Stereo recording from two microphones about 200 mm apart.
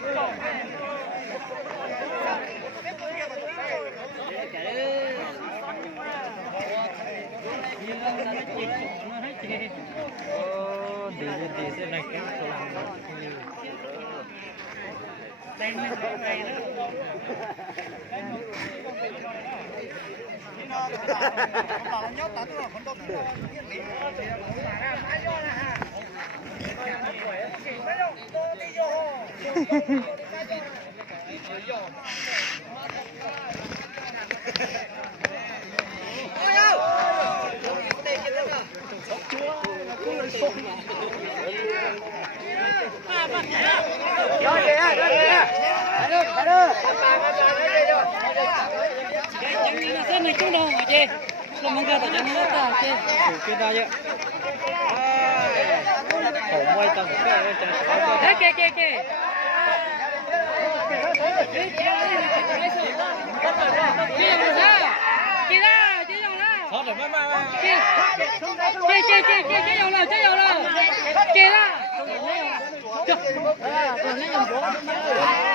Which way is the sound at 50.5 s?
40° right (ahead or behind).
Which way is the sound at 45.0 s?
40° right (ahead or behind).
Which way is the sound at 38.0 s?
50° right (ahead or behind).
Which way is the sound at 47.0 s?
35° left (ahead or behind).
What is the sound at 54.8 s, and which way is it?
Run, 50° right (ahead or behind).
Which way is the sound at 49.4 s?
40° right (ahead or behind).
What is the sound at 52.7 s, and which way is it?
Speech, 20° left (ahead or behind).